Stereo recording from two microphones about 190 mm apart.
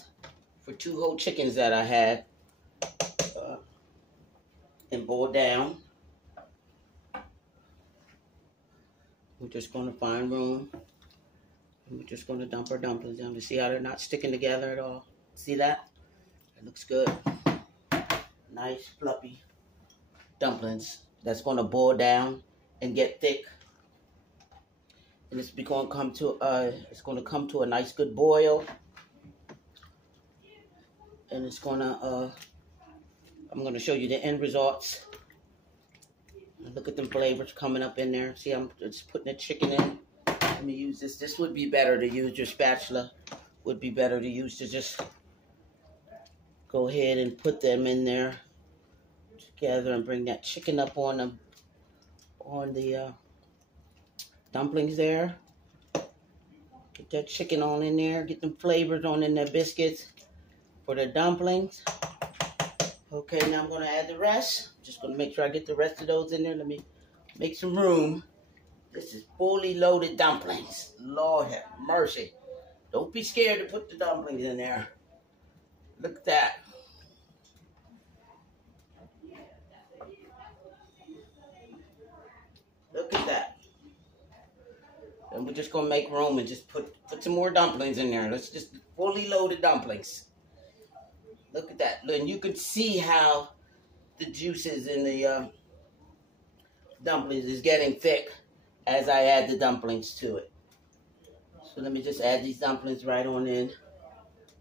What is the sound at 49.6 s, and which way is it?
Speech, 35° right (ahead or behind).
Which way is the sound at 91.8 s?
35° right (ahead or behind).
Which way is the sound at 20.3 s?
35° right (ahead or behind).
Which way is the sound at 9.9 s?
45° right (ahead or behind).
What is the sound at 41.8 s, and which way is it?
Speech, 50° right (ahead or behind).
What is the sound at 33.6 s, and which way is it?
Speech, 35° right (ahead or behind).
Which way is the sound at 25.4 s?
35° right (ahead or behind).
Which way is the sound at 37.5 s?
35° right (ahead or behind).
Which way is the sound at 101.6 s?
30° right (ahead or behind).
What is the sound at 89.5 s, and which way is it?
Speech, 40° right (ahead or behind).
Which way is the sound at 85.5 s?
25° right (ahead or behind).